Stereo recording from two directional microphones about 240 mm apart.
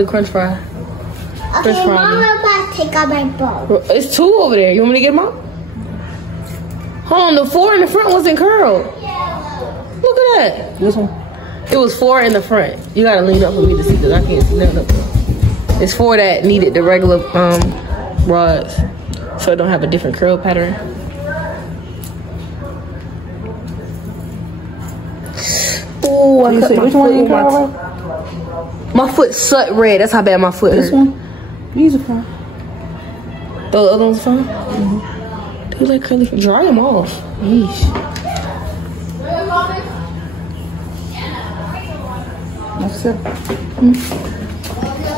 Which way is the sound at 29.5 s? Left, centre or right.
Centre.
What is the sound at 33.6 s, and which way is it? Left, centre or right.
A man's voice, right.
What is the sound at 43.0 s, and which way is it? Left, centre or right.
Speech, centre.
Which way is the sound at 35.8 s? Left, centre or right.
Right.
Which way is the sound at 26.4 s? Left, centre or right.
Centre.